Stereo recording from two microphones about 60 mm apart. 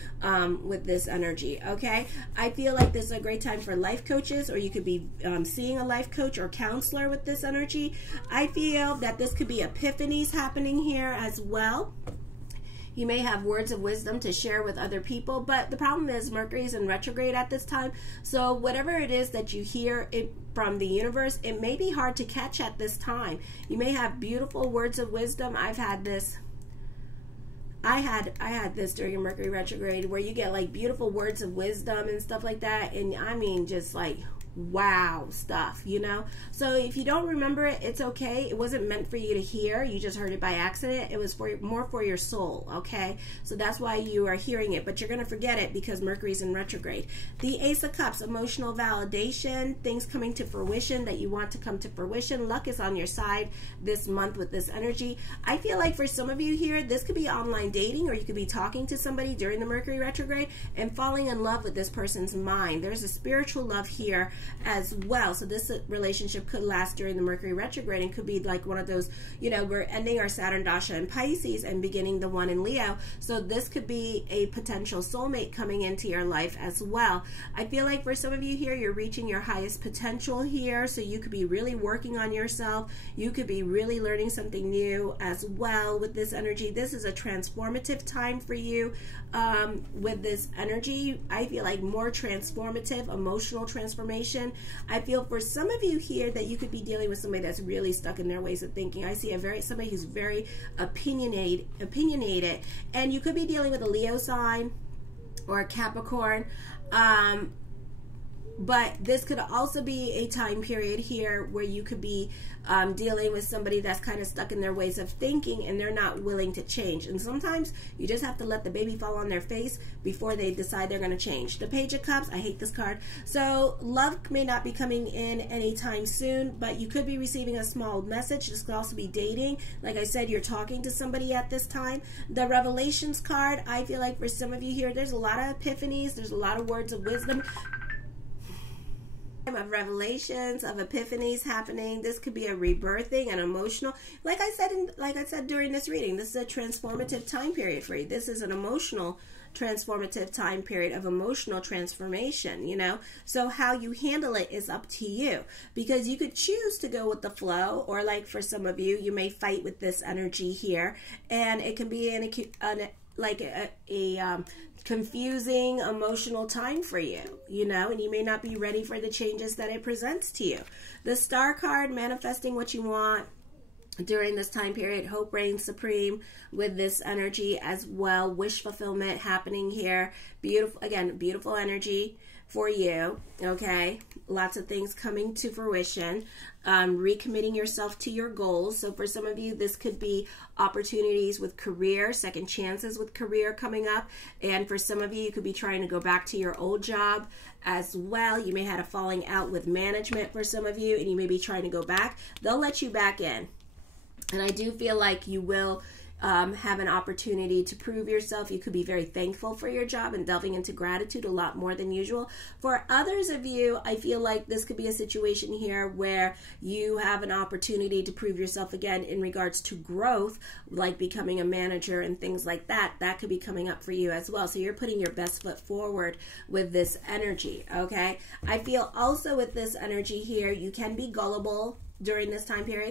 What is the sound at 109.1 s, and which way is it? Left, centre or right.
Speech, right.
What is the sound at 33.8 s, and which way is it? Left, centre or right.
Speech, right.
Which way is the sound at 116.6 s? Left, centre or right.
Right.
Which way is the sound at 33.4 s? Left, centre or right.
Right.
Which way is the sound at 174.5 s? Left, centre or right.
Right.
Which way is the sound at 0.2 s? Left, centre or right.
Right.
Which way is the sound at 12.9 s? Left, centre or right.
Right.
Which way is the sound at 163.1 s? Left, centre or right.
Right.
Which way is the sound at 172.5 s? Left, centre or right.
Right.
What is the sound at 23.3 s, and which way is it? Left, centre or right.
Speech, right.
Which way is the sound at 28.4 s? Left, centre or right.
Right.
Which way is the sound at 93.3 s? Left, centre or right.
Right.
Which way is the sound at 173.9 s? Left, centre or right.
Right.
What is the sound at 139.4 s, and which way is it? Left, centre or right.
A woman's voice, right.